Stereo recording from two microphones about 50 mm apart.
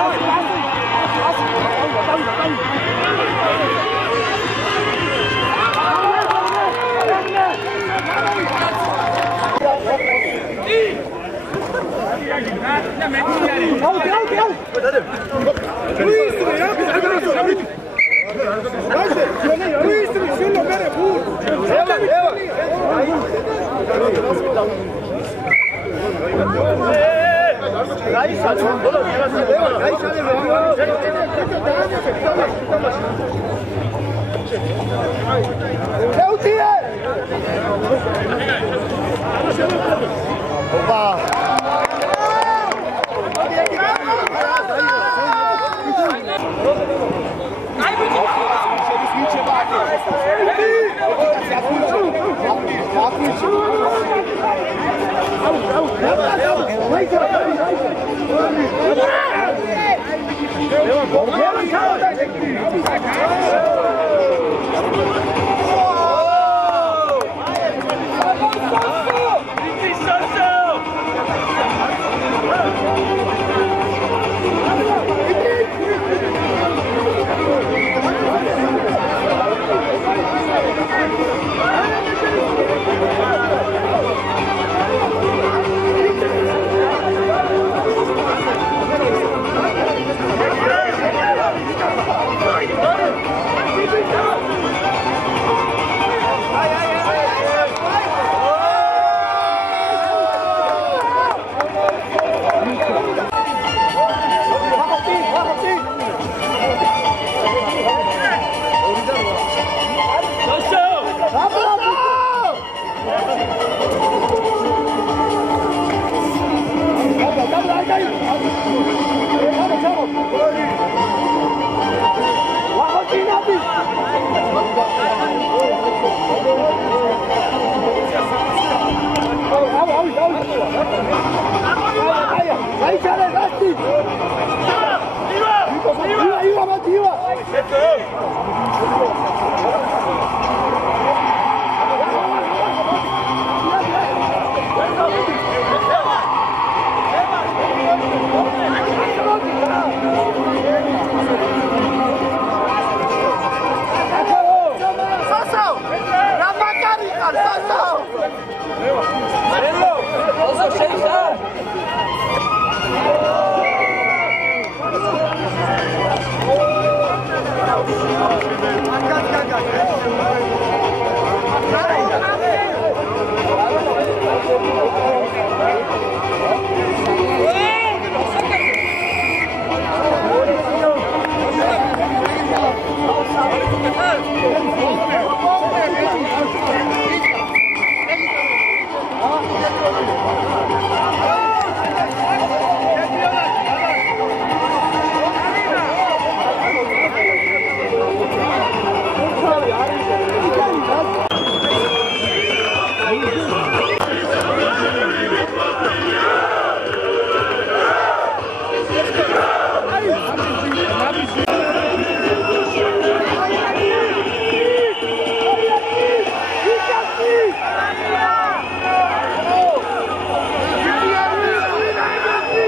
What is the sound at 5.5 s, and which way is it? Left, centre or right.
Run, right.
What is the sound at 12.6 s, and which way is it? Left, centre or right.
Chatter, right.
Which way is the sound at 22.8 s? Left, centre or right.
Right.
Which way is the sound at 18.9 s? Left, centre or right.
Right.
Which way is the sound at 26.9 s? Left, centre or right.
Left.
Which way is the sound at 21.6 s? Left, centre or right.
Right.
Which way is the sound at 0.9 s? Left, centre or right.
Left.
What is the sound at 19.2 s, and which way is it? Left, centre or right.
Chatter, right.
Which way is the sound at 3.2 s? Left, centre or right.
Right.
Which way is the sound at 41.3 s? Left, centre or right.
Right.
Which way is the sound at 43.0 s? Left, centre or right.
Right.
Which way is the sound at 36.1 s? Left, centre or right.
Right.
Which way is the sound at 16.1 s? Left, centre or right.
Right.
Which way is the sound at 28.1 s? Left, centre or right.
Right.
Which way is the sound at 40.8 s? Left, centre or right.
Right.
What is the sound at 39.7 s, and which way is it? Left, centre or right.
Chatter, centre.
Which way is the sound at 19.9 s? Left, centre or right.
Right.